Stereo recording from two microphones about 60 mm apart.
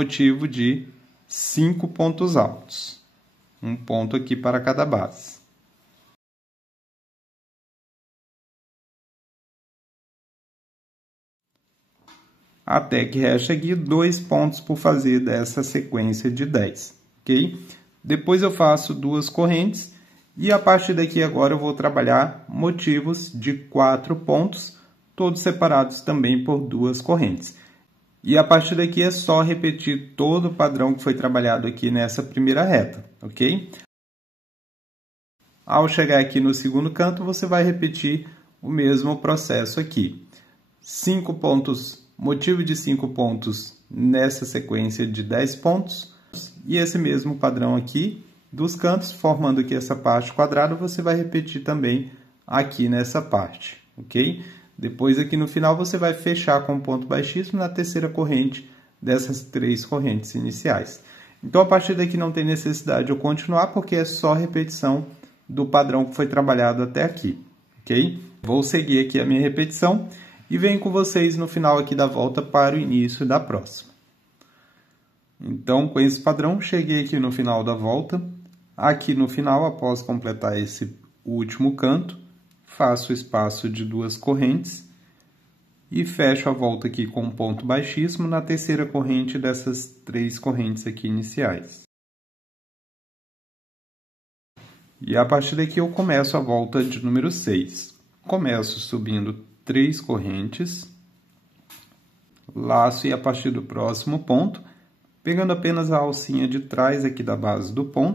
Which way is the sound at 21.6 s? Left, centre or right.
Right.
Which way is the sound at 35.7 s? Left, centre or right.
Right.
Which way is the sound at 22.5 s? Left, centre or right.
Right.